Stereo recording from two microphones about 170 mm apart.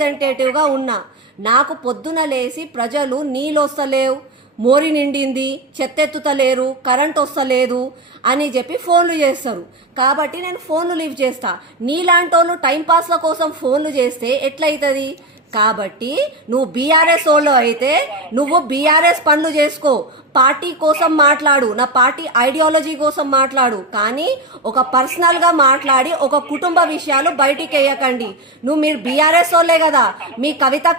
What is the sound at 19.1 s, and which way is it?
A woman's voice, 20° right (ahead or behind).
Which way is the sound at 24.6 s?
20° right (ahead or behind).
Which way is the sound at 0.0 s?
25° right (ahead or behind).